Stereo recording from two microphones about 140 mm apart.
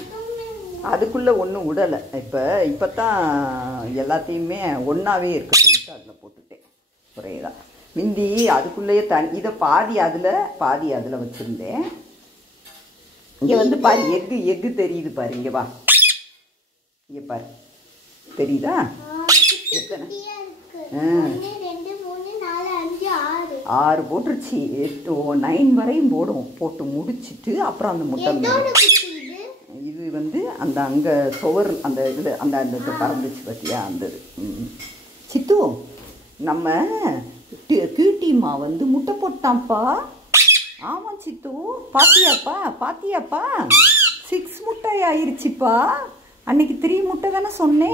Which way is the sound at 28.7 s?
20° right (ahead or behind).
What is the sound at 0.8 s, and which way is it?
Speech, 15° right (ahead or behind).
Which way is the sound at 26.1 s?
Centre (ahead or behind).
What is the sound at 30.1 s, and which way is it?
Speech, 15° right (ahead or behind).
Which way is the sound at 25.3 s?
20° right (ahead or behind).